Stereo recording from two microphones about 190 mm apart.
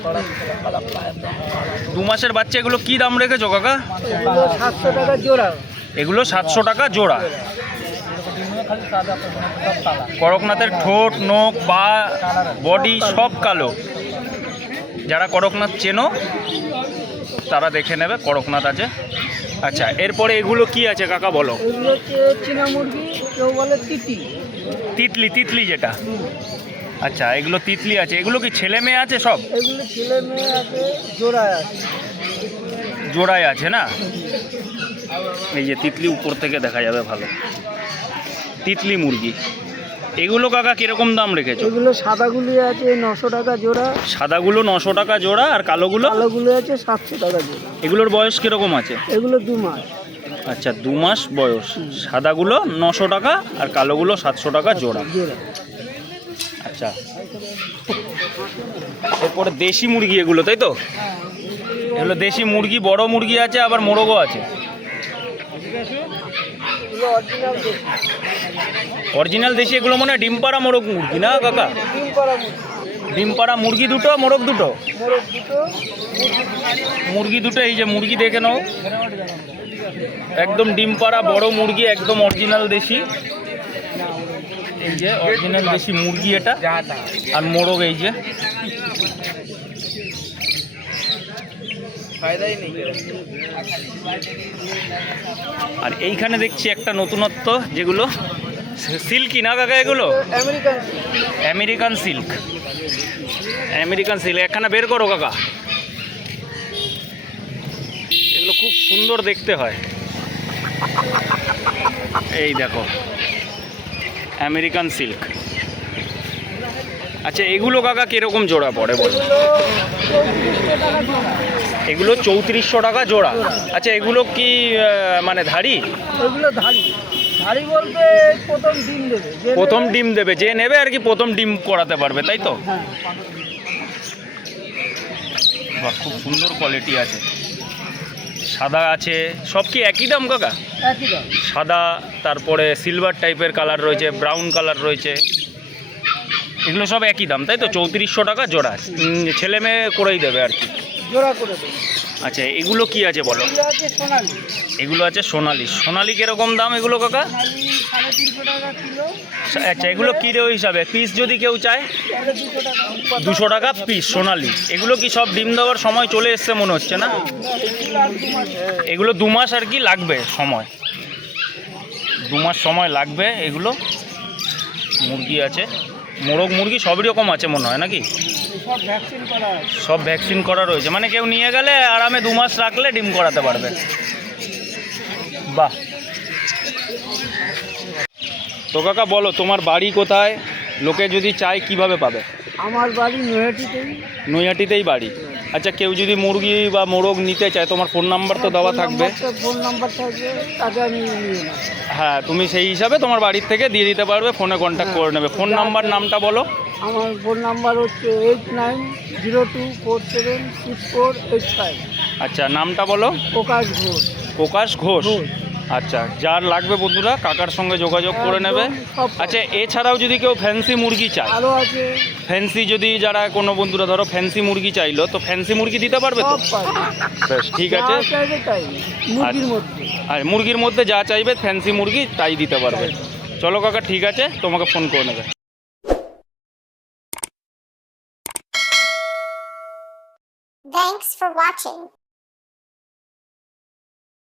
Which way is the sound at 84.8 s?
45° left (ahead or behind).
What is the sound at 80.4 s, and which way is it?
A man's voice, 5° left (ahead or behind).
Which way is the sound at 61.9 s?
Centre (ahead or behind).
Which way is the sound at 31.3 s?
15° right (ahead or behind).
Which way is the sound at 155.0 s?
5° right (ahead or behind).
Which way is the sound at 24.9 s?
10° right (ahead or behind).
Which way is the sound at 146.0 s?
25° right (ahead or behind).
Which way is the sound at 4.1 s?
25° left (ahead or behind).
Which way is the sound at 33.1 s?
5° right (ahead or behind).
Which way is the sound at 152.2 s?
Centre (ahead or behind).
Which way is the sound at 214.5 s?
Centre (ahead or behind).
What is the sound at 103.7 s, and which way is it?
Speech, 5° left (ahead or behind).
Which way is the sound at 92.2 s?
45° right (ahead or behind).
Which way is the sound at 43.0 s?
5° right (ahead or behind).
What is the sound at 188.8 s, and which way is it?
A man's voice, 5° right (ahead or behind).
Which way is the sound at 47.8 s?
5° right (ahead or behind).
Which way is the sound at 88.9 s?
50° right (ahead or behind).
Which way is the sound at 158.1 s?
55° right (ahead or behind).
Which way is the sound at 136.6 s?
5° left (ahead or behind).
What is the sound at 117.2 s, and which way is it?
Speech, 5° right (ahead or behind).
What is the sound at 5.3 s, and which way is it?
Speech, centre (ahead or behind).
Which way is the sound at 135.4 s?
55° right (ahead or behind).